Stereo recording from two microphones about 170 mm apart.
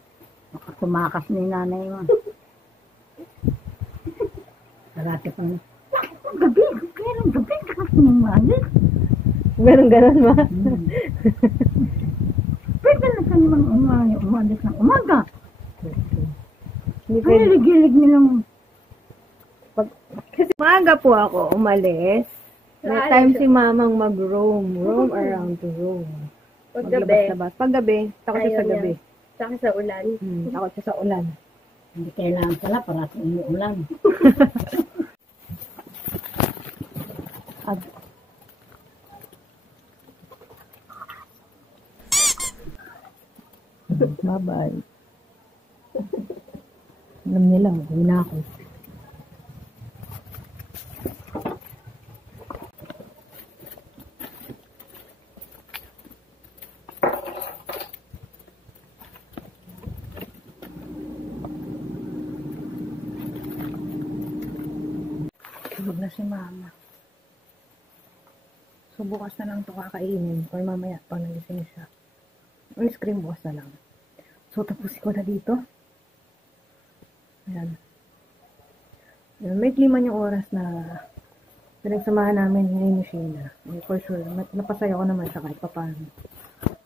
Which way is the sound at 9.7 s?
5° left (ahead or behind).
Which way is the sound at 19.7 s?
Centre (ahead or behind).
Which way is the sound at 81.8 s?
10° right (ahead or behind).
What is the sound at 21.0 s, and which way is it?
Speech, 15° right (ahead or behind).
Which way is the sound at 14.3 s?
10° right (ahead or behind).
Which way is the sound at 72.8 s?
Centre (ahead or behind).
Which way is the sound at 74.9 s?
5° right (ahead or behind).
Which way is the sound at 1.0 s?
10° right (ahead or behind).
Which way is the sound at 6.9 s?
10° right (ahead or behind).